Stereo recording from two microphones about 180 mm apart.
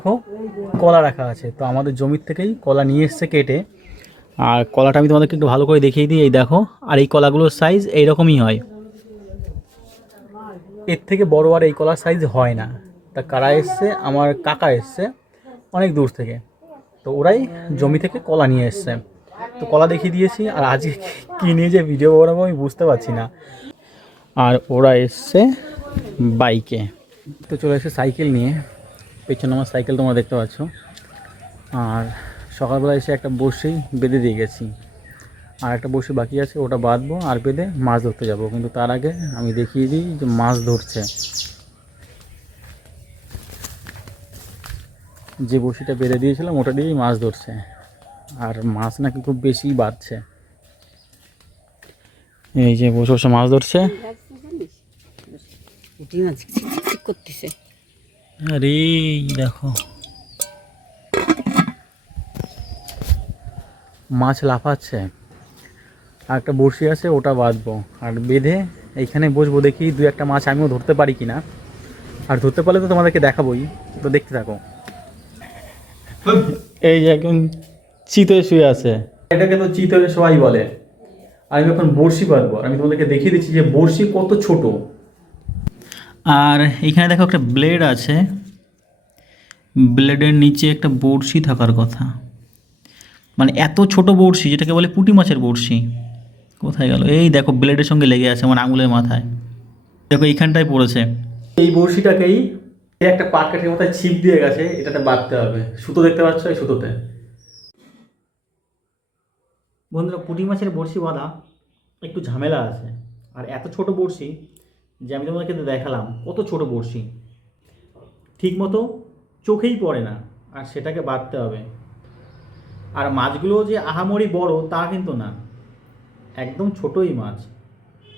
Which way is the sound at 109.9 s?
Centre (ahead or behind).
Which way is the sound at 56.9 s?
55° right (ahead or behind).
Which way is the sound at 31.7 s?
10° right (ahead or behind).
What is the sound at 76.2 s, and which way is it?
Speech, centre (ahead or behind).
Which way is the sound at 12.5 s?
15° right (ahead or behind).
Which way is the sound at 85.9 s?
5° right (ahead or behind).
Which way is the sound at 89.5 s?
Centre (ahead or behind).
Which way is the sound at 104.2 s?
Centre (ahead or behind).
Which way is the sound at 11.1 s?
10° right (ahead or behind).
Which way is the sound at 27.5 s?
10° right (ahead or behind).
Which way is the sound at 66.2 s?
10° right (ahead or behind).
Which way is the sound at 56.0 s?
65° right (ahead or behind).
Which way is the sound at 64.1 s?
10° right (ahead or behind).